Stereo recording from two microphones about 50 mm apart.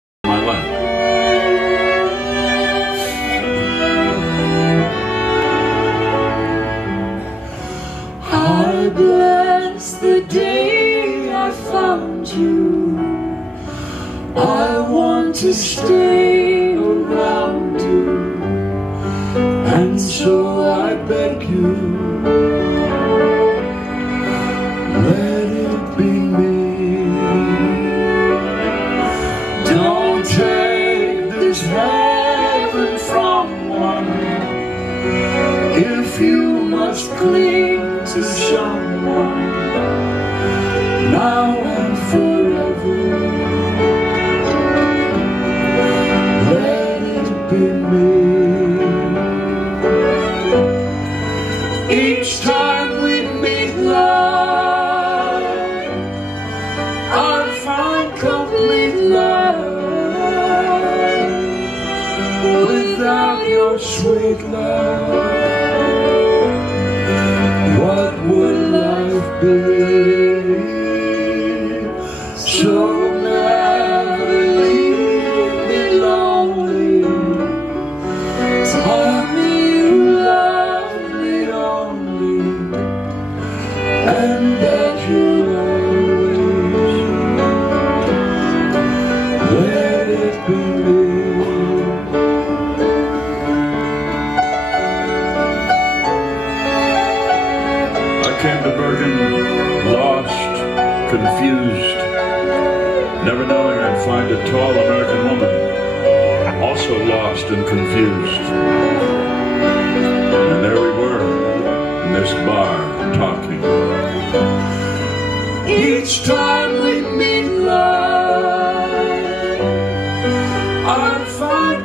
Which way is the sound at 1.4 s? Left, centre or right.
Centre.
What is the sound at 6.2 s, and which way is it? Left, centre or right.
Music, centre.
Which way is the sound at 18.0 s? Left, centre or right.
Centre.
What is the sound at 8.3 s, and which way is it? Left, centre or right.
Music, right.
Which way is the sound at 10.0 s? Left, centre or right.
Right.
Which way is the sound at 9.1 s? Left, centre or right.
Centre.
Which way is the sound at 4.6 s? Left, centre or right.
Left.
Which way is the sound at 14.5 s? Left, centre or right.
Right.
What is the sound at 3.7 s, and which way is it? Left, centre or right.
Music, centre.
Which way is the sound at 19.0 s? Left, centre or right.
Centre.